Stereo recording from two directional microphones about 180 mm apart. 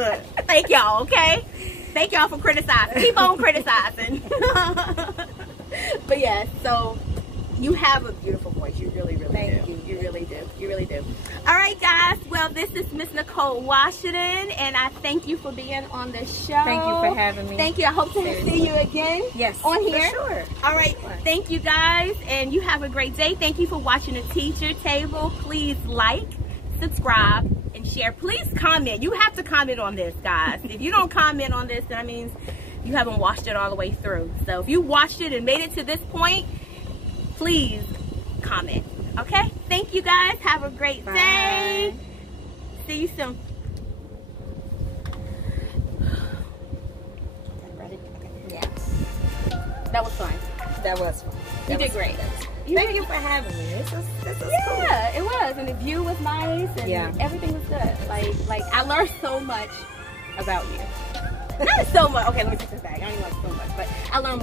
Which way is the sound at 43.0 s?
10° left (ahead or behind).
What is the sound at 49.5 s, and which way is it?
Music, centre (ahead or behind).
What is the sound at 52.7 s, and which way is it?
Speech, 20° right (ahead or behind).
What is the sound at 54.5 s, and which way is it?
A woman's voice, 15° left (ahead or behind).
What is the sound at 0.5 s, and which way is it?
A woman's voice, 10° left (ahead or behind).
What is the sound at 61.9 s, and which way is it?
A woman's voice, 15° left (ahead or behind).